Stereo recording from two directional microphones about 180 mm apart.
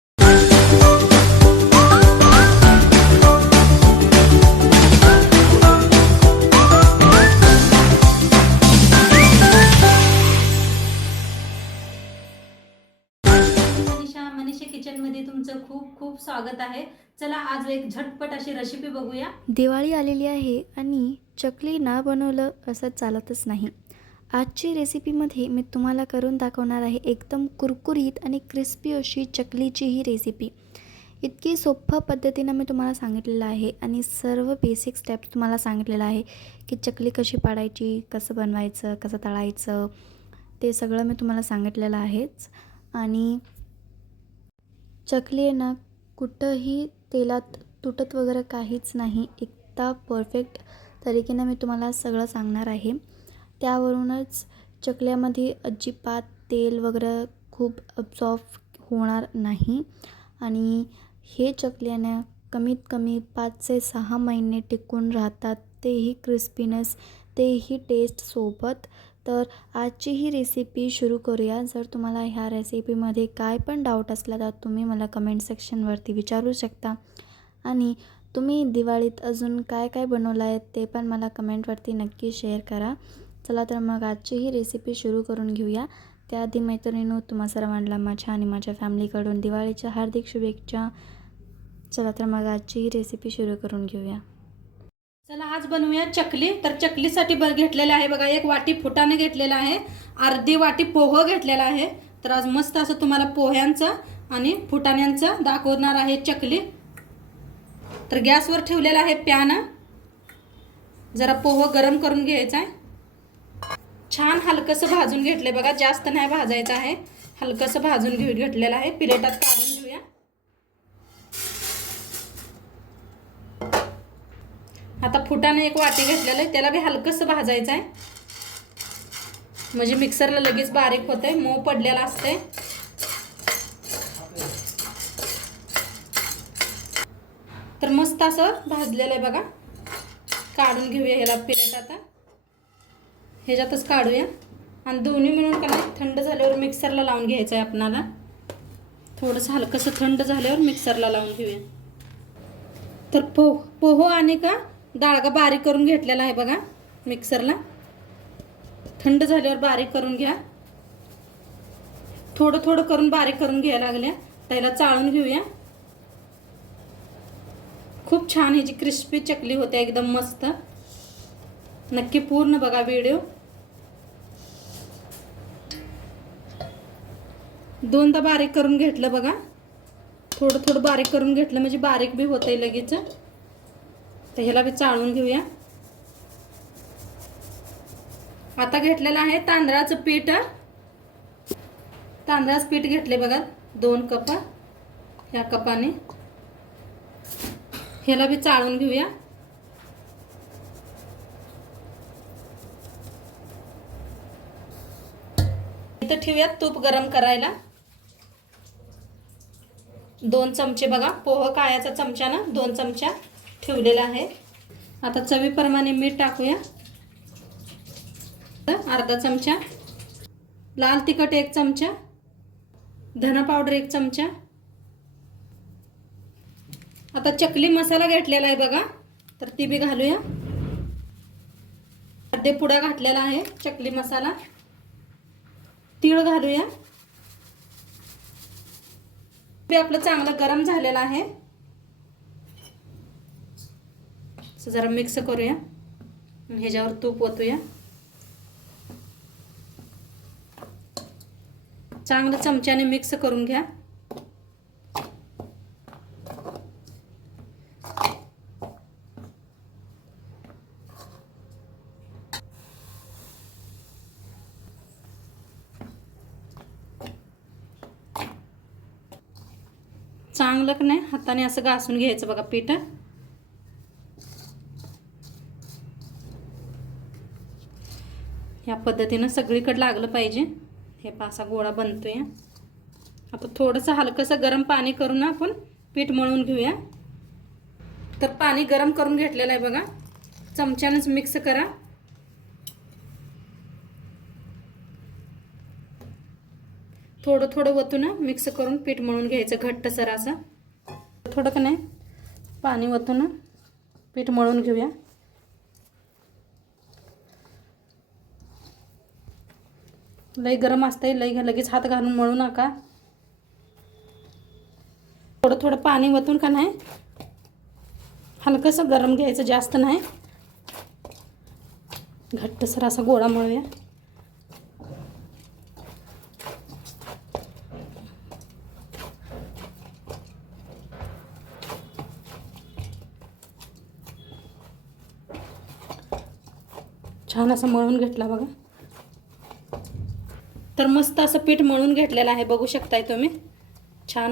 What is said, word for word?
तुमचं खूप खूप स्वागत आहे। चला आज एक झटपट अशी रेसिपी बघूया। दिवाळी आलेली आहे आणि चकली ना बनवलं असं चालतच नाही। आजची रेसिपीमध्ये मी तुम्हाला करून दाखवणार आहे एकदम कुरकुरीत आणि क्रिस्पी अशी चकलीची ही रेसिपी। इतकी सोप्या पद्धतीने मी तुम्हाला सांगितलेलं आहे आणि सर्व बेसिक स्टेप्स तुम्हाला सांगितलेलं आहे की चकली कशी पाडायची, कसं बनवायचं, कसं तळायचं, ते सगळं मी तुम्हाला सांगितलेलं आहेच। आणि चकली ना कुठंही तेलात तुटत वगैरे काहीच नाही, इतका परफेक्ट तरीकेने मी तुम्हाला सगळं सांगणार आहे। त्यावरूनच चकल्यामध्ये अजिबात तेल वगैरे खूप अब्सॉर्ब होणार नाही आणि हे चकल्याने कमीत कमी पाच ते सहा महिने टिकून राहतात, तेही क्रिस्पीनेस, तेही टेस्ट सोबत। तर आजची ही रेसिपी सुरू करूया। जर तुम्हाला ह्या रेसिपीमध्ये काय पण डाऊट असला तर तुम्ही मला कमेंट सेक्शनवरती विचारू शकता आणि तुम्ही दिवाळीत अजून काय काय बनवलं आहे ते पण मला कमेंटवरती नक्की शेअर करा। चला तर मग आजची ही रेसिपी सुरू करून घेऊया। त्याआधी मैत्रिणींनो, तुम्हा सर्वांना माझ्या आणि माझ्या फॅमिलीकडून दिवाळीच्या हार्दिक शुभेच्छा। चला तर मग आजची ही रेसिपी सुरू करून घेऊया। चला आज बनवूया चकली। तर चकलीसाठी बर घेतलेले आहे बघा, एक वाटी फुटाणे घेतलेला आहे, अर्धी वाटी पोहे घेतलेला आहे। तर आज मस्त असं तुम्हाला पोह्यांचं आणि फुटाण्यांचं दाखवणार आहे चकली। तर गॅसवर ठेवलेला आहे पॅन, जरा पोहे गरम करून घ्यायचा आहे। छान हलकसं भाजून घेतले बघा, जास्त नाही भाजायचं आहे, हलकसं भाजून घेऊ घेतलेलं आहे। प्लेटात काढून घेऊया। आता फुटाणे एक वाटी घेतलेलं आहे, त्याला बी हलकसं भाजायचं आहे, म्हणजे मिक्सरला लगेच बारीक होतंय, मऊ पडलेला असतंय। तर मस्त असं भाजलेलं आहे बघा, काढून घेऊया ह्याला प्लेट। आता ह्याच्यातच काढूया आणि दोन्ही मिळून का नाही थंड झाल्यावर मिक्सरला लावून घ्यायचं आहे आपणाला। थोडंसं हलकसं थंड झाल्यावर मिक्सरला लावून घेऊया। तर पोह पोहो आणि का डाळगा बारीक करून घेतलेला आहे बघा मिक्सरला, थंड झाल्यावर बारीक करून घ्या। थोडं थोडं करून बारीक करून घ्यायला लागल्या, त्याला चाळून घेऊया। खूप छान ह्याची क्रिस्पी चकली होते, एकदम मस्त। नक्की पूर्ण बघा व्हिडिओ। दोनदा बारीक करून घेतलं बघा, थोडं थोडं बारीक करून घेतलं म्हणजे बारीक बी होतंय लगेच। तर ह्याला बी चाळून घेऊया। आता घेतलेलं आहे तांदळाचं पीठ, तांदळाचं पीठ घेतले बघा दोन कप, ह्या कपाने ह्याला बी चाळून घेऊया। इथं ठेवूया तूप गरम करायला। दोन चमचे बघा, पोहे काळ्याचा चमच्यानं दोन चमचा ठेवलेला आहे। आता चवीप्रमाणे मीठ टाकूया, अर्धा चमचा, लाल तिखट एक चमचा, धना पावडर एक चमचा। आता चकली मसाला घेतलेला आहे बघा, तर ती बी घालूया। अर्धे पुडा घातलेला आहे चकली मसाला। तीळ घालूया, ते आपलं चांगलं गरम झालेलं आहे। जरा मिक्स करूया, ह्याच्यावर तूप ओतूया, चांगलं चमच्याने मिक्स करून घ्या। चांगलं की नाही हाताने असं घासून घ्यायचं बघा पीठ। या पद्धतीनं सगळीकडे लागलं पाहिजे। हे पासा गोळा बनतोय। आता थोडंसं हलकंसं गरम पाणी करून आपण पीठ मळून घेऊया। तर पाणी गरम करून घेतलेलं आहे बघा, चमच्यानेच मिक्स करा। थोडं थोडं वतून मिक्स करून पीठ मळून घ्यायचं घट्टसर असं। थोडं का नाही पाणी वतून पीठ मळून घेऊया। लई गरम असते, लई लगेच हात घालून मळू नका। थोडं थोडं पाणी वतून का नाही हलकंसं गरम घ्यायचं, जास्त नाही। घट्टसर असा गोळा मळूया। छान असं मळून घेतला बघा। तर मस्त असं पीठ मळून घेतलेलं आहे, बघू शकताय तुम्ही। छान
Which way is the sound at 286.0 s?
40° right (ahead or behind).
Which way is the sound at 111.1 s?
55° right (ahead or behind).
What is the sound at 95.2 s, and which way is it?
A woman's voice, 25° right (ahead or behind).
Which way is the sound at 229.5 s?
45° right (ahead or behind).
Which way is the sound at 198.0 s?
50° right (ahead or behind).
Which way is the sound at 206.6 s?
40° right (ahead or behind).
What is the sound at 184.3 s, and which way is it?
A woman's voice, 45° right (ahead or behind).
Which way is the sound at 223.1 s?
50° right (ahead or behind).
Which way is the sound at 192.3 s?
55° right (ahead or behind).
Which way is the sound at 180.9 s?
50° right (ahead or behind).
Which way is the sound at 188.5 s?
55° right (ahead or behind).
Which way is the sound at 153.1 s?
45° right (ahead or behind).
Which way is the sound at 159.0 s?
45° right (ahead or behind).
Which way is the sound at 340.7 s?
40° right (ahead or behind).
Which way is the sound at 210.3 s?
40° right (ahead or behind).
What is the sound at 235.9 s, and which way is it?
A woman's voice, 45° right (ahead or behind).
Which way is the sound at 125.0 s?
50° right (ahead or behind).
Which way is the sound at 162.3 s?
45° right (ahead or behind).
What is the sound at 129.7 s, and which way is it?
Speech, 50° right (ahead or behind).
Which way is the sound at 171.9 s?
45° right (ahead or behind).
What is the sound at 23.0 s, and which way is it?
A woman's voice, 50° right (ahead or behind).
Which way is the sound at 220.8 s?
55° right (ahead or behind).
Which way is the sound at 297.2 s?
50° right (ahead or behind).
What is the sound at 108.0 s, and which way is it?
A woman's voice, 55° right (ahead or behind).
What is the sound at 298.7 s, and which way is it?
A woman's voice, 45° right (ahead or behind).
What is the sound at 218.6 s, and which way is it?
A woman's voice, 50° right (ahead or behind).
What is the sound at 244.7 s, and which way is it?
A woman's voice, 55° right (ahead or behind).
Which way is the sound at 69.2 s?
30° right (ahead or behind).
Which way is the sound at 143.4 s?
60° right (ahead or behind).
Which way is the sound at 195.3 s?
55° right (ahead or behind).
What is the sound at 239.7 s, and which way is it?
A woman's voice, 55° right (ahead or behind).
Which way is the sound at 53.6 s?
30° right (ahead or behind).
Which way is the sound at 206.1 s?
40° right (ahead or behind).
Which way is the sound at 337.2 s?
25° right (ahead or behind).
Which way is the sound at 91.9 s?
35° right (ahead or behind).